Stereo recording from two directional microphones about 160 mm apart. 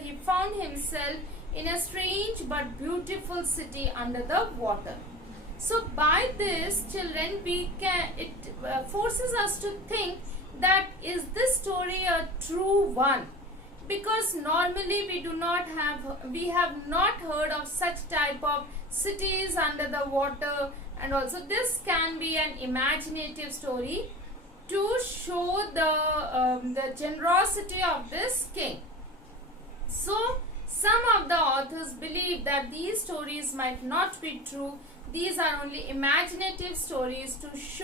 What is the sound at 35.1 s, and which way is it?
A woman's voice, 10° right (ahead or behind).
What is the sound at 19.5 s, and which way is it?
A woman's voice, 10° right (ahead or behind).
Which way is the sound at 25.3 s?
15° right (ahead or behind).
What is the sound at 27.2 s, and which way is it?
A woman's voice, 15° right (ahead or behind).